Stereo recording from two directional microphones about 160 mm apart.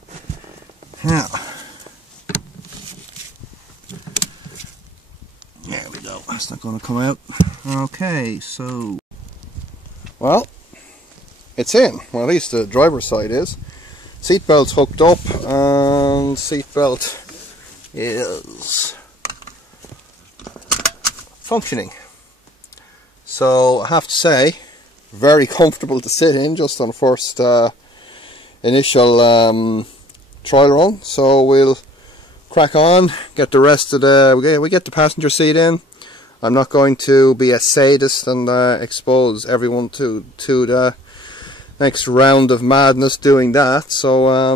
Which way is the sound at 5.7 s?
30° right (ahead or behind).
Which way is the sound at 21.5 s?
20° left (ahead or behind).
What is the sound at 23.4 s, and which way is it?
Speech, 25° left (ahead or behind).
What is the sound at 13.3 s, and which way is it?
Speech, 30° left (ahead or behind).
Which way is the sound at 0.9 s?
20° right (ahead or behind).